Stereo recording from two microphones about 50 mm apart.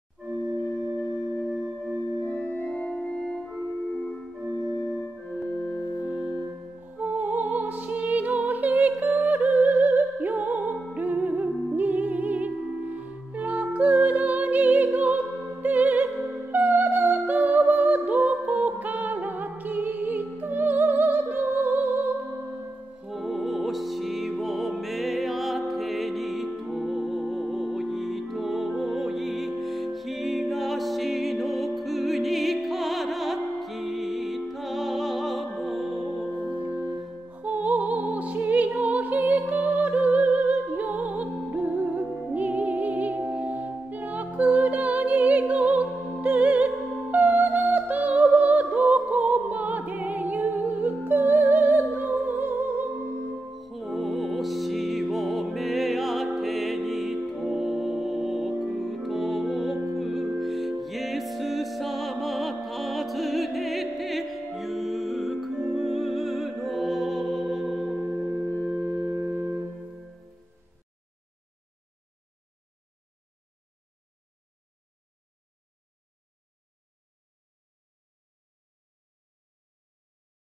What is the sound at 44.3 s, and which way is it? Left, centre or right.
Music, right.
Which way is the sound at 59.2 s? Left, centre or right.
Centre.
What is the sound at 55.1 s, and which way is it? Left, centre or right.
Music, centre.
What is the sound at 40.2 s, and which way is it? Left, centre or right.
Opera, right.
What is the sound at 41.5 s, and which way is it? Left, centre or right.
Music, right.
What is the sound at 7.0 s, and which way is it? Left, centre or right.
Music, right.